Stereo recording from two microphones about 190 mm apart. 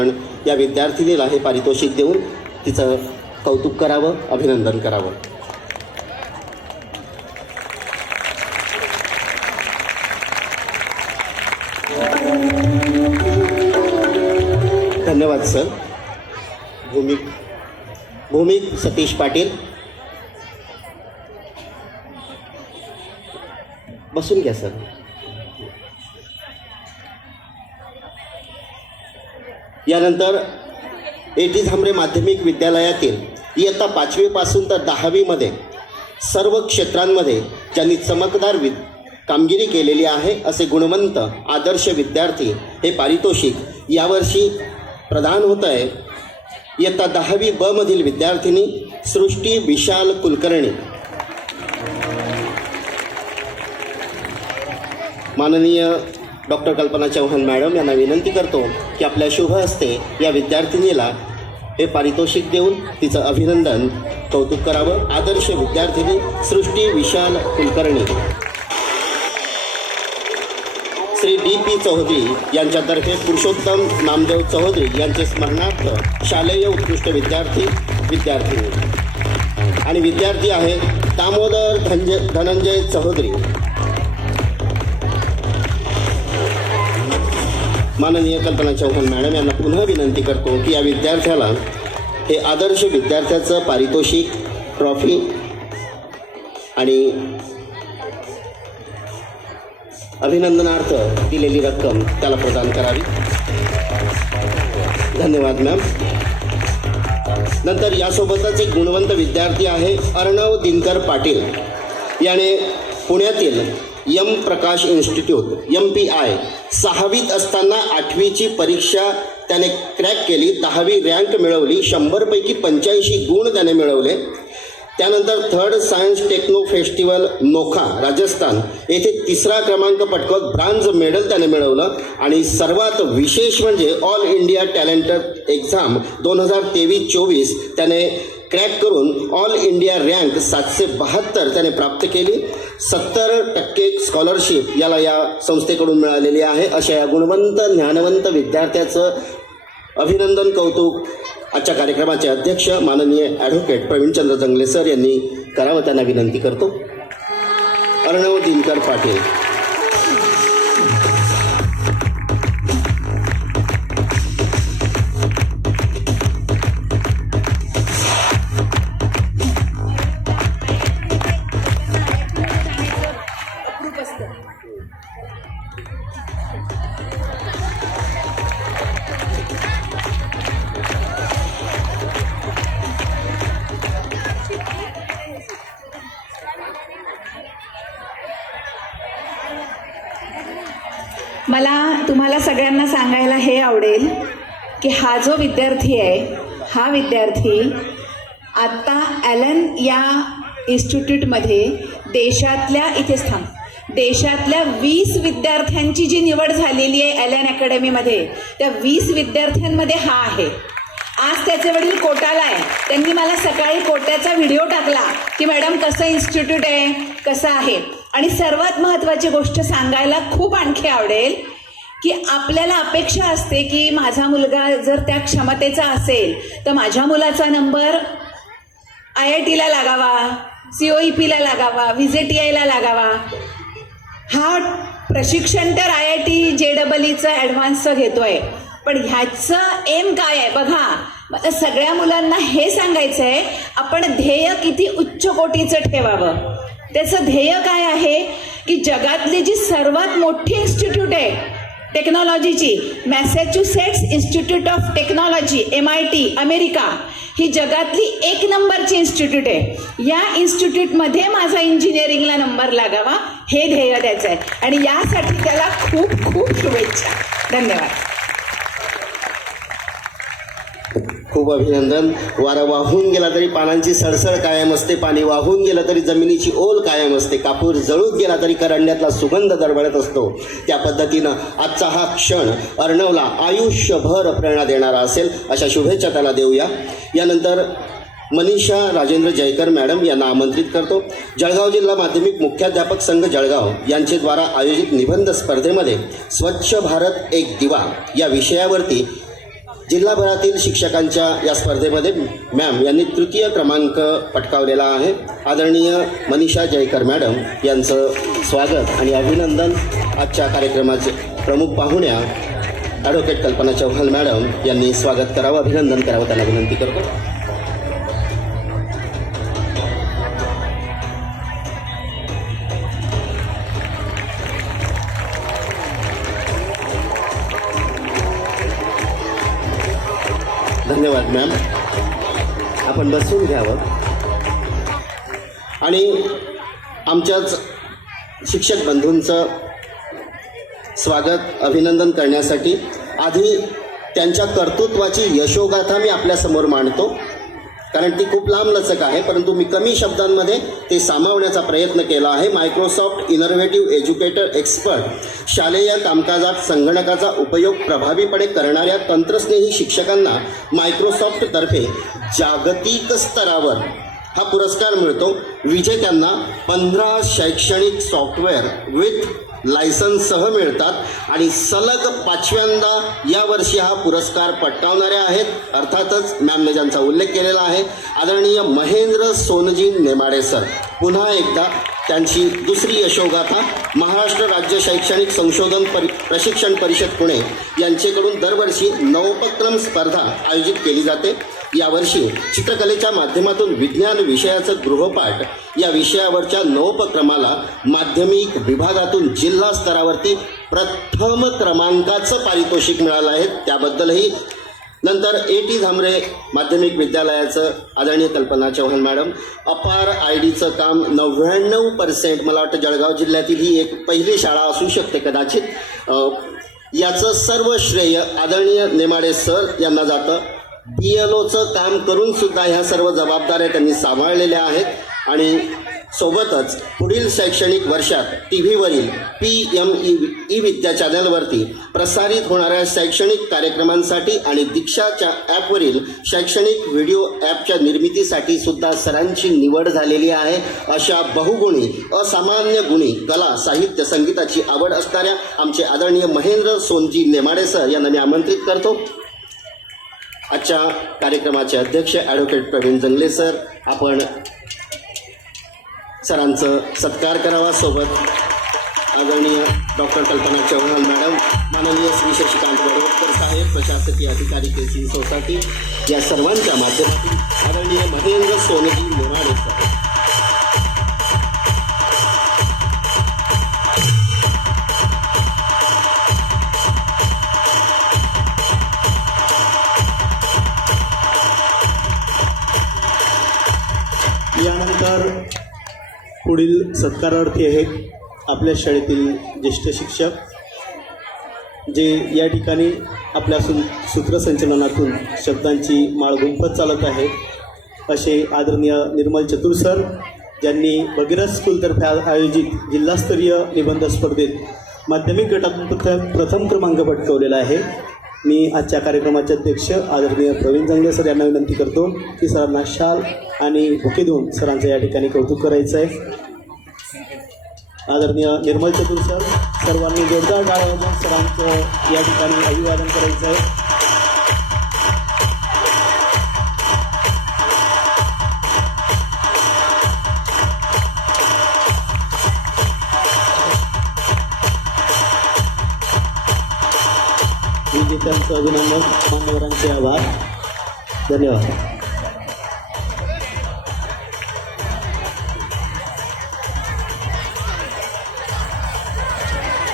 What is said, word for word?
या विद्यार्थिनीला हे पारितोषिक देऊन तिचं कौतुक करावं, अभिनंदन करावं। धन्यवाद सर। भूमिक भूमिक सतीश पाटील, बसून घ्या सर। यानंतर एटी झांबरे माध्यमिक विद्यालयातील इयत्ता पाचवी पासून तर दहावी मध्ये सर्व क्षेत्रांमध्ये ज्यांनी चमकदार वि कामगिरी केलेली आहे असे गुणवंत आदर्श विद्यार्थी हे पारितोषिक यावर्षी प्रदान होत आहे। इयत्ता दहावी ब मधील विद्यार्थिनी सृष्टी विशाल कुलकर्णी। माननीय डॉक्टर कल्पना चव्हाण मॅडम यांना विनंती करतो की आपल्या शुभ हस्ते या विद्यार्थिनीला हे पारितोषिक देऊन तिचं अभिनंदन कौतुक करावं। आदर्श विद्यार्थिनी सृष्टी विशाल कुलकर्णी श्री डी पी चौधरी यांच्यातर्फे पुरुषोत्तम नामदेव चौधरी यांचे स्मरणार्थ शालेय उत्कृष्ट विद्यार्थी विद्यार्थिनी आणि विद्यार्थी आहेत दामोदर धनंजय धनंजय चौधरी। माननीय कल्पना चव्हाण मॅडम यांना पुन्हा विनंती करतो की या विद्यार्थ्याला हे आदर्श विद्यार्थ्याचं पारितोषिक, ट्रॉफी आणि अभिनंदनार्थ दिलेली रक्कम त्याला प्रदान करावी। धन्यवाद मॅम। नंतर यासोबतच एक गुणवंत विद्यार्थी आहे अर्णव दिनकर पाटील। याने पुण्यातील M Prakash institute M P I सहावीत असताना आठवीची परीक्षा त्याने क्रॅक केली, दहावी रँक मिळवली, शंभरपैकी पंच्याऐंशी गुण त्याने मिळवले। त्यानंतर third science techno festival Nokha Rajasthan येथे तिसरा क्रमांक पटकावत ब्रांज मेडल त्याने मिळवलं। आणि सर्वात विशेष म्हणजे ऑल इंडिया टॅलेंटेड एक्झाम दोन हजार तेवीस चोवीस त्याने क्रॅक करून ऑल इंडिया रँक सातशे बहात्तर त्याने प्राप्त केली। सत्तर टक्के स्कॉलरशिप याला या संस्थेकडून मिळालेली आहे। अशा या गुणवंत ज्ञानवंत विद्यार्थ्याचं अभिनंदन कौतुक आजच्या कार्यक्रमाचे अध्यक्ष माननीय ॲडव्होकेट प्रवीणचंद्र जंगले सर यांनी करावं, त्यांना विनंती करतो। अर्णव दिनकर पाटील। मला तुम्हाला सगळ्यांना सांगायला हे आवडेल की हा जो विद्यार्थी आहे हा विद्यार्थी आत्ता ॲलन या इन्स्टिट्यूटमध्ये देशातल्या इथे स्थान देशातल्या वीस विद्यार्थ्यांची जी निवड झालेली आहे ॲलन अकॅडमीमध्ये त्या वीस विद्यार्थ्यांमध्ये हा आहे। आज त्याचे वडील कोटाला आहे, त्यांनी मला सकाळी कोट्याचा व्हिडिओ टाकला की मॅडम कसं इन्स्टिट्यूट आहे कसं आहे। आणि सर्वात महत्त्वाची गोष्ट सांगायला खूप आणखी आवडेल की आपल्याला अपेक्षा असते की माझा मुलगा जर त्या क्षमतेचा असेल तर माझ्या मुलाचा नंबर आय आय टीला लागावा, सी ओ ई पीला लागावा, व्ही जे टी आयला लागावा। हा प्रशिक्षण तर आय आय टी जे डबल ईचं ॲडव्हान्सचं घेतो आहे, पण ह्याचं एम काय आहे बघा। मला सगळ्या मुलांना हे सांगायचं आहे आपण ध्येय किती उच्च कोटीचं ठेवावं। त्याचं ध्येय काय आहे की जगातली जी सर्वात मोठी इन्स्टिट्यूट आहे टेक्नॉलॉजीची, Massachusetts institute of technology M I T America, ही जगातली एक नंबरची इन्स्टिट्यूट आहे। या इन्स्टिट्यूटमध्ये माझा इंजिनिअरिंगला नंबर लागावा हे ध्येय द्यायचं आहे आणि यासाठी त्याला खूप खूप शुभेच्छा। धन्यवाद। खूप अभिनंदन। वारा वाहून गेला तरी पानांची सळसळ कायम असते, पाणी वाहून गेलं तरी जमिनीची ओल कायम असते, कापूर जळून गेला तरी करंड्यातला सुगंध दरवळत असतो। त्या पद्धतीनं आजचा हा क्षण अर्णवला आयुष्यभर प्रेरणा देणारा असेल अशा शुभेच्छा त्याला देऊया। यानंतर मनीषा राजेंद्र जयकर मॅडम यांना आमंत्रित करतो। जळगाव जिल्हा माध्यमिक मुख्याध्यापक संघ जळगाव यांचे द्वारा आयोजित निबंध स्पर्धेमध्ये स्वच्छ भारत एक दिवा या विषयावरती जिल्हाभरातील शिक्षकांच्या या स्पर्धेमध्ये मॅम यांनी तृतीय क्रमांक पटकावलेला आहे। आदरणीय मनीषा जयकर मॅडम यांचं स्वागत आणि अभिनंदन। आजच्या कार्यक्रमाचे प्रमुख पाहुण्या ॲडव्होकेट कल्पना चौहान मॅडम यांनी स्वागत करावं, अभिनंदन करावं, त्यांना विनंती करतो। धन्यवाद मॅम, आपण बसून घ्यावं। आणि आमच्याच शिक्षक बंधूंचं स्वागत अभिनंदन करण्यासाठी आधी त्यांच्या कर्तृत्वाची यशोगाथा मी आपल्यासमोर मांडतो, कारण ती खूप लांबलचक आहे, परंतु मी कमी शब्दांमध्ये ते सामावण्याचा प्रयत्न केला आहे। मायक्रोसॉफ्ट इनोव्हेटिव्ह एज्युकेटर एक्सपर्ट, शालेय कामकाजात संगणकाचा उपयोग प्रभावीपणे करणाऱ्या तंत्रस्नेही शिक्षकांना मायक्रोसॉफ्टतर्फे जागतिक स्तरावर हा पुरस्कार मिळतो। विजेत्यांना पंधरा शैक्षणिक सॉफ्टवेअर विथ लायसन्ससह मिळतात आणि सलग पाचव्यांदा यावर्षी हा पुरस्कार पटकावणारे आहेत। अर्थातच मॅमने ज्यांचा उल्लेख केलेला आहे आदरणीय महेंद्र सोनजी नेमाडे सर, पुन्हा एकदा त्यांची दुसरी यशोगाथा महाराष्ट्र राज्य शैक्षणिक संशोधन परि प्रशिक्षण परिषद पुणे यांच्याकडून दरवर्षी नवोपक्रम स्पर्धा आयोजित केली जाते। यावर्षी चित्रकलेच्या माध्यमातून विज्ञान विषयाचं गृहपाठ या विषयावरच्या नवोपक्रमाला माध्यमिक विभागातून जिल्हा स्तरावरती प्रथम क्रमांकाचं पारितोषिक मिळालं आहे, त्याबद्दलही। नंतर ए टी झांबरे माध्यमिक विद्यालयाचं आदरणीय कल्पना चौहान मॅडम, अपार आय डीचं काम नव्याण्णव पर्सेंट, मला वाटतं जळगाव जिल्ह्यातील ही एक पहिली शाळा असू शकते कदाचित, याचं सर्व श्रेय आदरणीय नेमाडे सर यांना जातं। बी एल ओचं काम करून सुद्धा ह्या सर्व जबाबदाऱ्या त्यांनी सांभाळलेल्या आहेत आणि सोबतच पुढील शैक्षणिक वर्षात T व्हीवरील P M E E विद्या चॅनलवरती प्रसारित होणाऱ्या शैक्षणिक कार्यक्रमांसाठी आणि दीक्षाच्या ॲपवरील शैक्षणिक व्हिडिओ ॲपच्या निर्मितीसाठी सुद्धा सरांची निवड झालेली आहे। अशा बहुगुणी असामान्य गुणी कला साहित्य संगीताची आवड असणाऱ्या आमचे आदरणीय महेंद्र सोनजी नेमाडे सर यांना मी आमंत्रित करतो। आजच्या कार्यक्रमाचे अध्यक्ष ॲडव्होकेट प्रवीण जंगले सर, आपण सरांचं सत्कार करावा। सोबत आदरणीय डॉक्टर कल्पना चौहान मॅडम, माननीय श्री शशिकांत वडवटकर साहेब, प्रशासकीय अधिकारी के सी सोसायटी, या सर्वांच्या माध्यमातून आदरणीय महेंद्र सोनजी नेमाडे सर। यानंतर पुढील सत्कारार्थी आहेत आपल्या शाळेतील ज्येष्ठ शिक्षक, जे या ठिकाणी आपल्या सु सूत्रसंचलनातून शब्दांची माळ गुंफत चालत आहेत, असे आदरणीय निर्मल चतुर सर, ज्यांनी भगीरथ स्कूलतर्फे आयोजित जिल्हास्तरीय निबंध स्पर्धेत माध्यमिक गटातून प्रथम क्रमांक पटकावलेला आहे। मी आजच्या कार्यक्रमाचे अध्यक्ष आदरणीय प्रवीण जंगले सर यांना विनंती करतो की सरांना शाल आणि बुके देऊन सरांचं या ठिकाणी कौतुक करायचं आहे। आदरणीय निर्मल चतुर सर, सर्वांनी जोरदार टाळ्या वाजवून सरांचं या ठिकाणी अभिवादन करायचं आहे। विजेत्यांचं अभिनंदन, मान्यवरांचे आभार, धन्यवाद।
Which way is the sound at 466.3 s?
45° left (ahead or behind).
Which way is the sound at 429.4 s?
45° left (ahead or behind).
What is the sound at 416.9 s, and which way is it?
A man's voice, 45° left (ahead or behind).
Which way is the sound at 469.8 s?
50° left (ahead or behind).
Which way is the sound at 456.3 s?
50° left (ahead or behind).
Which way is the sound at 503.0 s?
40° left (ahead or behind).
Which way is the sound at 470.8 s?
35° left (ahead or behind).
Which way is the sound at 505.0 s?
40° left (ahead or behind).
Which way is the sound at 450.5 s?
45° left (ahead or behind).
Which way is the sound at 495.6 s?
40° left (ahead or behind).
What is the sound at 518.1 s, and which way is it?
A man's voice, 40° left (ahead or behind).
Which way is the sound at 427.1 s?
45° left (ahead or behind).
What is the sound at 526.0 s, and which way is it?
Music, 40° left (ahead or behind).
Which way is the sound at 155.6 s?
40° left (ahead or behind).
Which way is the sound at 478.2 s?
45° left (ahead or behind).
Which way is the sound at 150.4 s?
35° left (ahead or behind).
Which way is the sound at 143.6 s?
45° left (ahead or behind).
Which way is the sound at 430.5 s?
45° left (ahead or behind).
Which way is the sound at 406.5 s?
45° left (ahead or behind).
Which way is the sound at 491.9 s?
35° left (ahead or behind).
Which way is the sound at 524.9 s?
40° left (ahead or behind).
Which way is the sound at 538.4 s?
40° left (ahead or behind).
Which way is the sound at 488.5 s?
40° left (ahead or behind).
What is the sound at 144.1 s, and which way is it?
A man's voice, 40° left (ahead or behind).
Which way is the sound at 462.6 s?
40° left (ahead or behind).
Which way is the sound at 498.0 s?
40° left (ahead or behind).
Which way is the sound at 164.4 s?
40° left (ahead or behind).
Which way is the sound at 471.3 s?
50° left (ahead or behind).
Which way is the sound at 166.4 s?
40° left (ahead or behind).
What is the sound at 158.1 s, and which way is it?
A man's voice, 40° left (ahead or behind).